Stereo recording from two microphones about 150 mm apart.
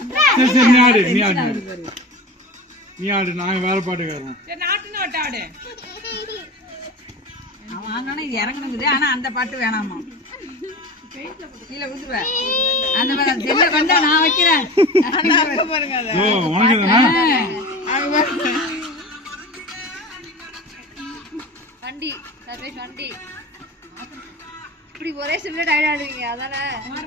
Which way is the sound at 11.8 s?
85° left.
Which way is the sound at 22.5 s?
90° right.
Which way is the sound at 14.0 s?
65° left (ahead or behind).